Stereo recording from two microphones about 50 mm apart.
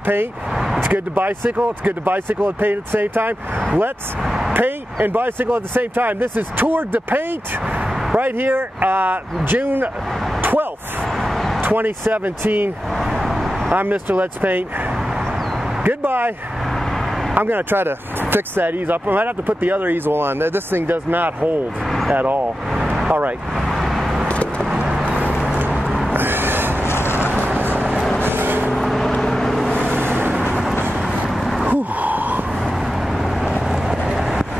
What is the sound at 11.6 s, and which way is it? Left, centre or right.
Vehicle, right.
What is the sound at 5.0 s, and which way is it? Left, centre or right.
Speech, right.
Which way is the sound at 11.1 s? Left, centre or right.
Centre.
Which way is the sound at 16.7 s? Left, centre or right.
Centre.